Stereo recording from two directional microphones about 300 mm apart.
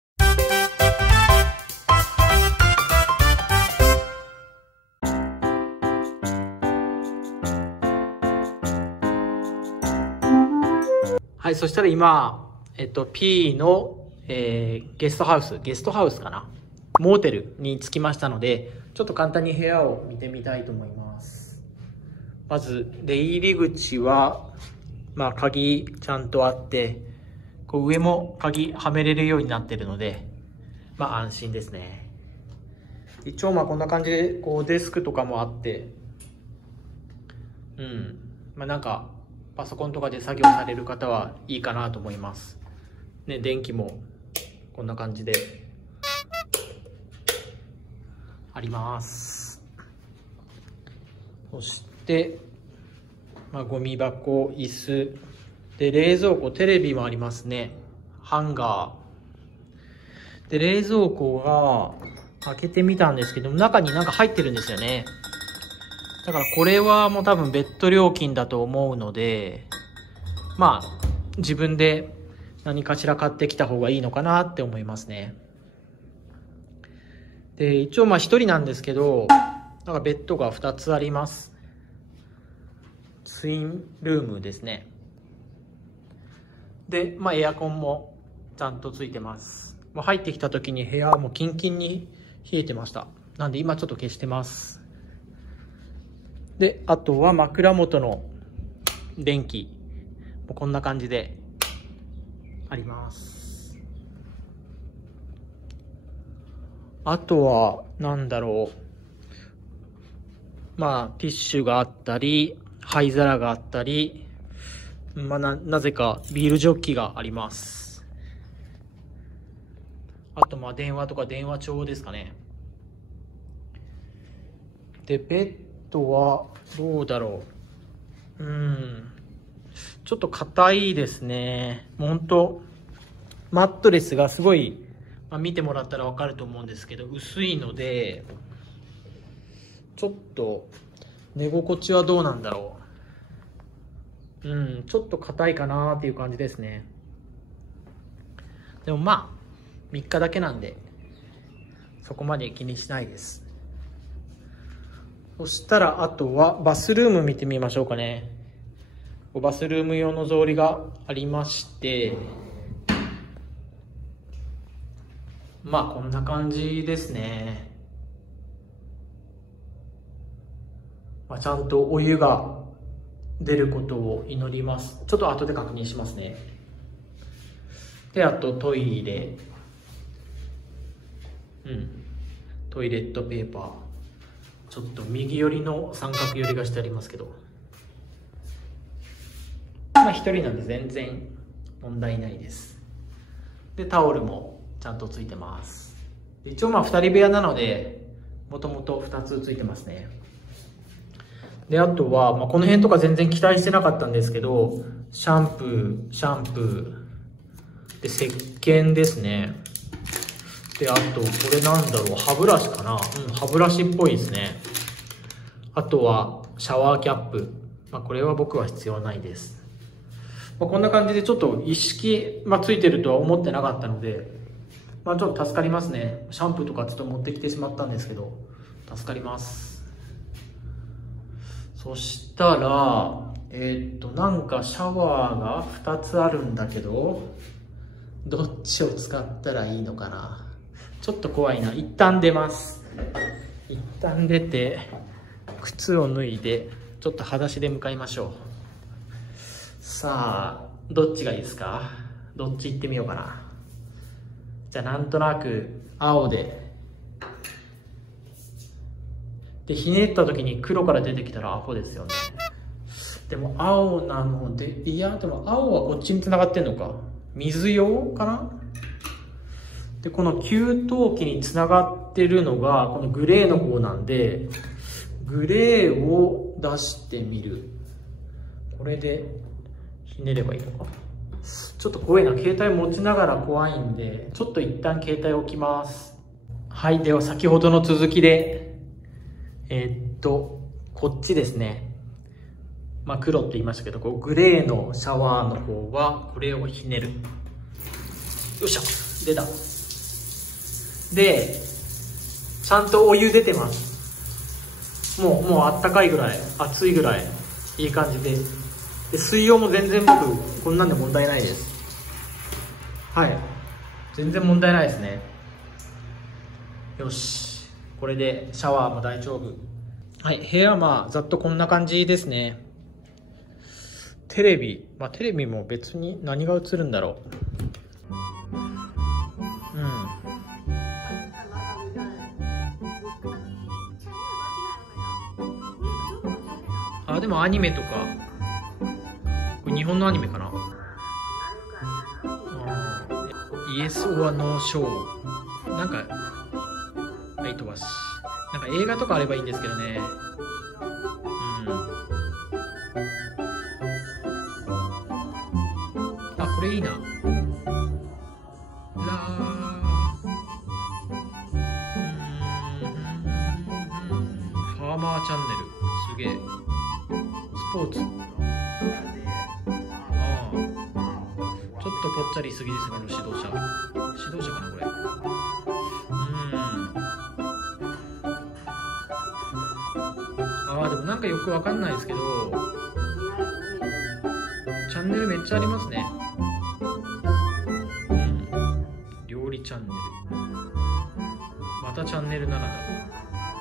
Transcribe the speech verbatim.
はい、そしたら今、えっと、P の、えー、ゲストハウス、ゲストハウスかな、モーテルに着きましたので、ちょっと簡単に部屋を見てみたいと思います。まず、出入り口は、まあ、鍵ちゃんとあって、こう上も鍵はめれるようになってるので、まあ、安心ですね。一応、まあ、こんな感じで、こう、デスクとかもあって、うん。まあ、なんか、パソコンとかで作業される方はいいかなと思います。ね、電気もこんな感じであります。そして、まあ、ゴミ箱、椅子で、冷蔵庫、テレビもありますね。ハンガーで、冷蔵庫が開けてみたんですけど、中になんか入ってるんですよね。だからこれはもう多分別途料金だと思うので、まあ自分で何かしら買ってきた方がいいのかなって思いますね。で、一応まあ一人なんですけど、なんかベッドがふたつあります。ツインルームですね。で、まあエアコンもちゃんとついてます。もう入ってきた時に部屋はもうキンキンに冷えてました。なんで今ちょっと消してます。で、あとは枕元の電気。もうこんな感じであります。あとは、なんだろう。まあ、ティッシュがあったり、灰皿があったり、まあ、な、なぜかビールジョッキがあります。あと、まあ、電話とか電話帳ですかね。で、ベッドはどうだろう。うん。ちょっと硬いですね。もうほんと、マットレスがすごい、まあ、見てもらったらわかると思うんですけど、薄いので、ちょっと、寝心地はどうなんだろう。うん、ちょっと硬いかなーっていう感じですね。でもまあ、みっかだけなんで、そこまで気にしないです。そしたら、あとはバスルーム見てみましょうかね。バスルーム用の草履がありまして、まあこんな感じですね。まあ、ちゃんとお湯が出ることを祈ります。ちょっと後で確認しますね。で、あとトイレ。うん。トイレットペーパー。ちょっと右寄りの三角寄りがしてありますけど。まあ一人なんで全然問題ないです。で、タオルもちゃんとついてます。一応まあ二人部屋なので、もともと二つついてますね。で、あとは、まあ、この辺とか全然期待してなかったんですけど、シャンプー、シャンプー、 で、石鹸ですね。で、あと、これなんだろう、歯ブラシかな。うん、歯ブラシっぽいですね。あとは、シャワーキャップ。まあ、これは僕は必要ないです。まあ、こんな感じでちょっと一式、まあ、ついてるとは思ってなかったので、まあ、ちょっと助かりますね。シャンプーとかちょっと持ってきてしまったんですけど、助かります。そしたら、えー、っと、なんかシャワーがふたつあるんだけど、どっちを使ったらいいのかな。ちょっと怖いな。一旦出ます。一旦出て、靴を脱いで、ちょっと裸足で向かいましょう。さあ、どっちがいいですか？どっち行ってみようかな。じゃあ、なんとなく、青で。で、ひねった時に黒から出てきたらアホですよね。でも、青なので、いや、でも青はこっちに繋がってんのか。水用かな？で、この給湯器につながってるのが、このグレーの方なんで、グレーを出してみる。これでひねればいいのか。ちょっと怖いな。携帯持ちながら怖いんで、ちょっと一旦携帯置きます。はい。では先ほどの続きで、えー、っと、こっちですね。まあ黒って言いましたけど、こうグレーのシャワーの方は、これをひねる。よっしゃ、出た。で、ちゃんとお湯出てます。もう、もうあったかいぐらい、熱いぐらい、いい感じで。で、水量も全然僕、こんなんで問題ないです。はい。全然問題ないですね。よし。これでシャワーも大丈夫。はい。部屋はまあ、ざっとこんな感じですね。テレビ。まあ、テレビも別に何が映るんだろう。うん。あ、でもアニメとか。これ日本のアニメかな。イエス・オア・ノー・ショー。なんか、ライト橋。なんか映画とかあればいいんですけどね。これいいな。ラファーマーチャンネル。すげえ。スポーツ。ああ。ちょっとぽっちゃりすぎですね、この指導者。指導者かな、これ。うん。ああ、でもなんかよくわかんないですけど、チャンネルめっちゃありますね。チャンネル。またチャンネルななだ。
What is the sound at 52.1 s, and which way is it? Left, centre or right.
A man's voice, centre.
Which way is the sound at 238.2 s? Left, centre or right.
Centre.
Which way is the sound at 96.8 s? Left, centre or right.
Centre.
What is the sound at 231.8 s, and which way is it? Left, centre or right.
A man's voice, centre.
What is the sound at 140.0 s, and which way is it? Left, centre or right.
A woman's voice, centre.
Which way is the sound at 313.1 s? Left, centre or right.
Centre.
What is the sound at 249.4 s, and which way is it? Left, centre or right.
Speech, centre.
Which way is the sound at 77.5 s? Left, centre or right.
Centre.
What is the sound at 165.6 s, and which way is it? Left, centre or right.
Mantra, centre.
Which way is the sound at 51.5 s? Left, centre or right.
Centre.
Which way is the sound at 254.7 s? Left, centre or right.
Centre.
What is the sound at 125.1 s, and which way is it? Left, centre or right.
Speech, centre.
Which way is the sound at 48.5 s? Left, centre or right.
Centre.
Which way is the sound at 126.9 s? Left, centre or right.
Centre.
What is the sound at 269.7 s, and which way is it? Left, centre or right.
Speech, centre.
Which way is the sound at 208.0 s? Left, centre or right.
Centre.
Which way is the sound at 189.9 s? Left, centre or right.
Centre.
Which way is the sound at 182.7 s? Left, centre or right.
Centre.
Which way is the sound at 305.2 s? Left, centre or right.
Centre.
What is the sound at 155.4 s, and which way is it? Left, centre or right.
A man's voice, centre.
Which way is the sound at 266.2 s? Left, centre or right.
Centre.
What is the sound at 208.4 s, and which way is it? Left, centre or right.
Speech, centre.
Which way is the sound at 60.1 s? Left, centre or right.
Centre.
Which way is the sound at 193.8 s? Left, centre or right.
Centre.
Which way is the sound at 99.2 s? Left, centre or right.
Centre.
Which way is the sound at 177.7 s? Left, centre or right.
Centre.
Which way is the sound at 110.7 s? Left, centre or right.
Centre.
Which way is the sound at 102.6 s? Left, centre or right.
Centre.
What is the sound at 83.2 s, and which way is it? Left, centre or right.
Speech, centre.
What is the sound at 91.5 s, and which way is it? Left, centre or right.
Speech, centre.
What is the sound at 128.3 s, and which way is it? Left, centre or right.
A man's voice, centre.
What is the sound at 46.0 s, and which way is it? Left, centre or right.
Vehicle, centre.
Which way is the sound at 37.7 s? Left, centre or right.
Centre.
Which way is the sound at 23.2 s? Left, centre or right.
Centre.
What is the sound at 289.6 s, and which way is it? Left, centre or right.
Speech, centre.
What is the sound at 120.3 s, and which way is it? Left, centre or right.
Speech, centre.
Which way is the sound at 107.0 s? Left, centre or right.
Centre.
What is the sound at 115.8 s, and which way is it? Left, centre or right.
Speech, centre.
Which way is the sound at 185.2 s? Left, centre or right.
Centre.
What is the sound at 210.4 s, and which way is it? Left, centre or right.
Crumpling, centre.